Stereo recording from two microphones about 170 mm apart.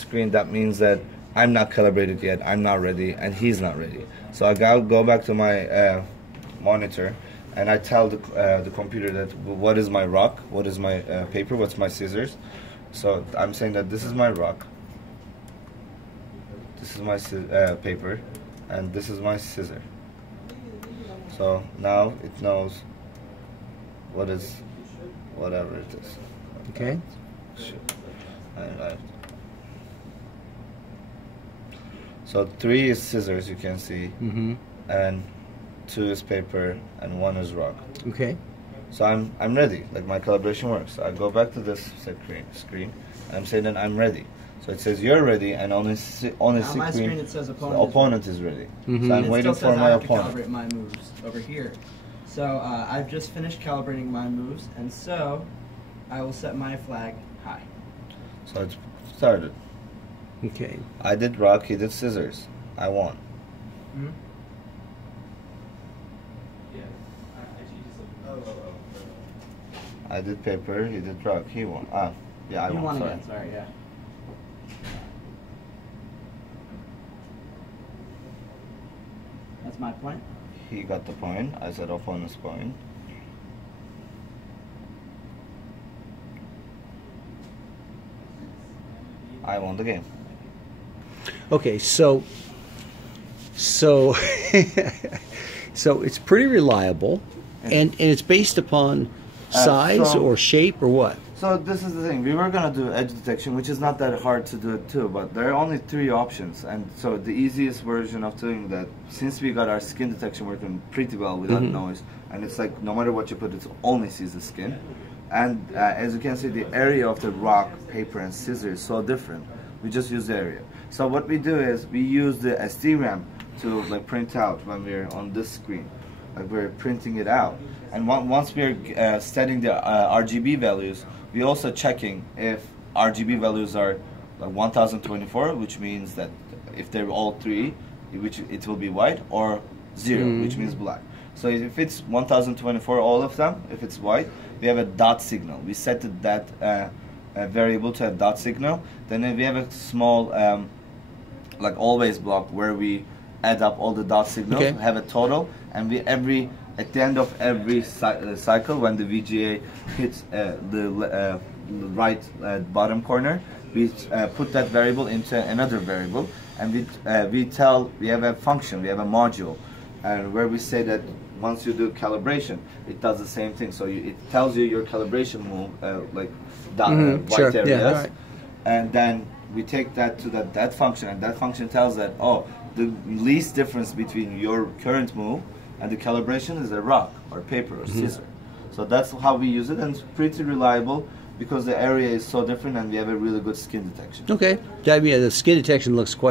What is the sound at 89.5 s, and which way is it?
Speech, 55° right (ahead or behind).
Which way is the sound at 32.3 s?
90° right.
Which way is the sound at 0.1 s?
35° right (ahead or behind).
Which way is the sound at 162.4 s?
15° right (ahead or behind).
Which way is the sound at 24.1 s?
90° right.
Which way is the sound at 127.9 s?
40° right (ahead or behind).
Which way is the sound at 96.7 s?
45° right (ahead or behind).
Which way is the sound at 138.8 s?
40° right (ahead or behind).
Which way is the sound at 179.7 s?
70° right (ahead or behind).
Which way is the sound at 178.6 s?
55° right (ahead or behind).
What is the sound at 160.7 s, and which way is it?
Speech, 15° right (ahead or behind).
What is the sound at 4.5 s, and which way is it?
Speech, 75° right (ahead or behind).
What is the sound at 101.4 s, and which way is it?
Speech, 20° right (ahead or behind).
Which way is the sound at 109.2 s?
10° right (ahead or behind).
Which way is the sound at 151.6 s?
30° right (ahead or behind).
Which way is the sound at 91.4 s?
10° right (ahead or behind).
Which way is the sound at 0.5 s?
50° right (ahead or behind).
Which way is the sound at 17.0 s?
90° right.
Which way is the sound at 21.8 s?
90° right.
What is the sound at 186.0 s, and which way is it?
A man's voice, 40° right (ahead or behind).